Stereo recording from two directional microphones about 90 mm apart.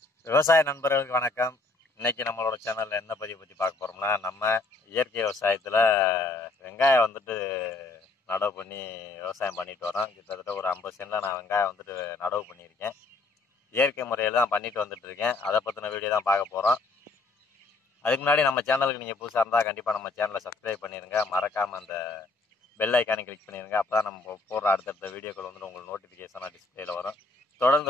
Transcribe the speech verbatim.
விவசாய நண்பர்களுக்கு வணக்கம். இன்னைக்கு நம்மளோட சேனலில் என்ன பதிவு பற்றி பார்க்க போகிறோம்னா, நம்ம இயற்கை விவசாயத்தில் வெங்காயம் வந்துட்டு நடவு பண்ணி விவசாயம் பண்ணிட்டு வரோம். கிட்டத்தட்ட ஒரு ஐம்பது சென்டில் நான் வெங்காயம் வந்துட்டு நடவு பண்ணியிருக்கேன். இயற்கை முறையில் தான் பண்ணிட்டு வந்துட்டுருக்கேன். அதை பற்றின வீடியோ தான் பார்க்க போகிறோம். அதுக்கு முன்னாடி நம்ம சேனலுக்கு நீங்கள் புதுசாக இருந்தால் கண்டிப்பாக நம்ம சேனலை சப்ஸ்கிரைப் பண்ணிடுங்க. மறக்காமல் அந்த பெல் ஐக்கானை கிளிக் பண்ணிடுங்க. அப்போ தான் நம்ம போடுற அடுத்தடுத்த வீடியோக்கள் வந்துட்டு உங்களுக்கு நோட்டிஃபிகேஷனாக டிஸ்பிளேயில் வரும். தொடர்ந்து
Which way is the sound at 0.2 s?
30° left (ahead or behind).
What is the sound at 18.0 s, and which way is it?
A man's voice, 20° left (ahead or behind).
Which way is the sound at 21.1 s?
30° left (ahead or behind).